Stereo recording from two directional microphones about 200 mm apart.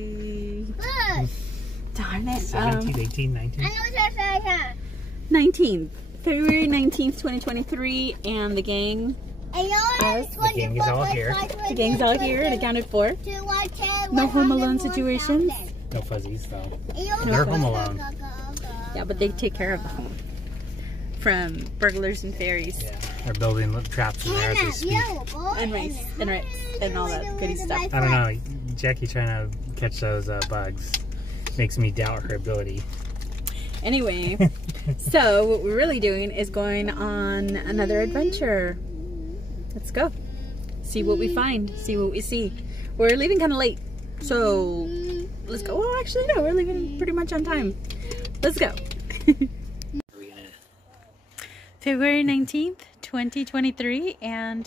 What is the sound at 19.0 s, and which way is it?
Speech, 25° right (ahead or behind).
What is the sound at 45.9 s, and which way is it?
Speech, 20° right (ahead or behind).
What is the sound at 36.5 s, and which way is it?
Speech, 20° right (ahead or behind).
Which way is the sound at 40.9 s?
30° right (ahead or behind).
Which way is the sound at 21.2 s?
25° right (ahead or behind).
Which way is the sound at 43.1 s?
15° right (ahead or behind).